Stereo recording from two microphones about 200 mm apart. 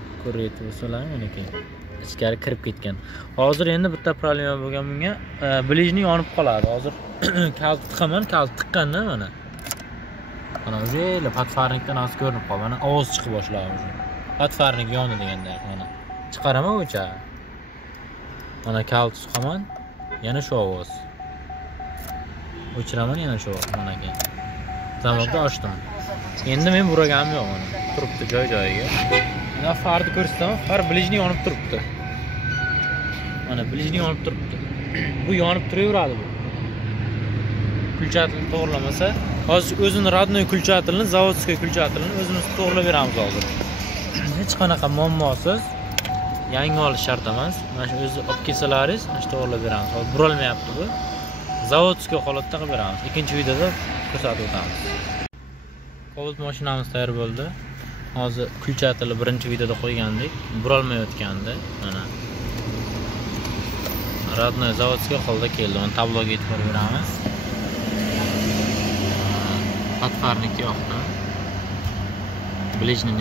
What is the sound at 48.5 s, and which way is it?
Speech, 5° left (ahead or behind).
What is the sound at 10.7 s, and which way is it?
Speech, 20° right (ahead or behind).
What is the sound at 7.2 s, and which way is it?
Speech, 35° right (ahead or behind).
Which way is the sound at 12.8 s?
30° right (ahead or behind).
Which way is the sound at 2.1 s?
25° left (ahead or behind).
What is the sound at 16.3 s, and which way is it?
Speech, 25° right (ahead or behind).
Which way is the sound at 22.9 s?
30° right (ahead or behind).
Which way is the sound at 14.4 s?
35° right (ahead or behind).